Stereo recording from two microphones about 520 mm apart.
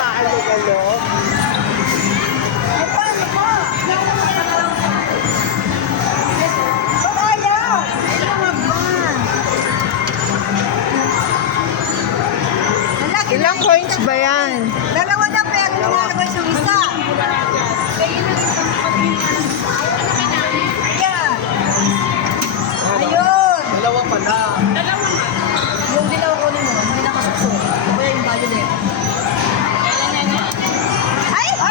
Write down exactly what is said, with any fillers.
Alo-alo. Paano po? Ba't ayaw? Ilang coins ba yan? Dalawa na pero nilalagay sa isa. Ayun. Dalawa pala. Dalawa nga. Yung dilaw ko nimo, hindi nakasuksok. Kaya yung violet.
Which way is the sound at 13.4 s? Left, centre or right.
Right.